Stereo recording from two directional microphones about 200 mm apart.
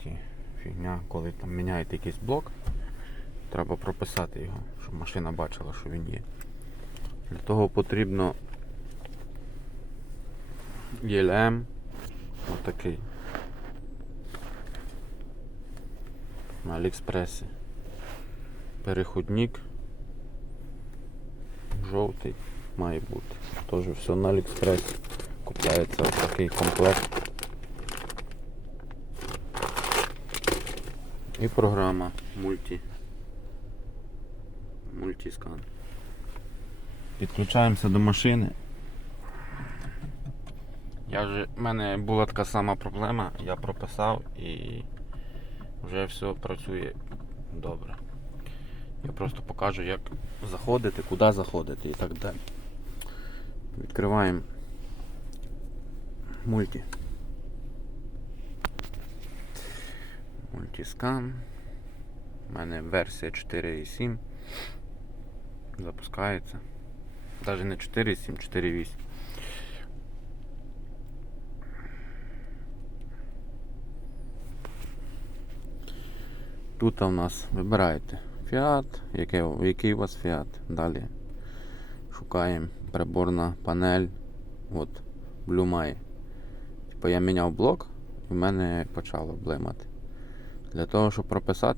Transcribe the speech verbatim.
Фігня, коли там міняєте якийсь блок, треба прописати його, щоб машина бачила, що він є. Для того потрібно і ел ем отакий на Аліекспресі. Переходник жовтий має бути. Теж все на Аліекспресі. Купляється ось такий комплект. І програма мульті. Мультіскан. Підключаємося до машини. Я вже, в мене була така сама проблема, я прописав і вже все працює добре. Я просто покажу, як заходити, куди заходити і так далі. Відкриваємо мульті. Мультіскан. У мене версія чотири сім. Запускається. Навіть не чотири сім, чотири вісім. Тут у нас вибираєте Fiat, який, який у вас Fiat. Далі шукаємо приборна панель. От, Blumai. Типу я міняв блок і в мене почало блимати. Для того, щоб прописати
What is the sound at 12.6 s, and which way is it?
Speech, centre (ahead or behind).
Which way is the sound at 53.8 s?
15° left (ahead or behind).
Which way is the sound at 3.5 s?
5° left (ahead or behind).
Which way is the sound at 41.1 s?
Centre (ahead or behind).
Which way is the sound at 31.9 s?
5° right (ahead or behind).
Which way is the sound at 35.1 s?
75° right (ahead or behind).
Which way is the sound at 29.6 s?
5° right (ahead or behind).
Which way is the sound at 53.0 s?
20° left (ahead or behind).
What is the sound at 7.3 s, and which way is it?
Speech, 10° left (ahead or behind).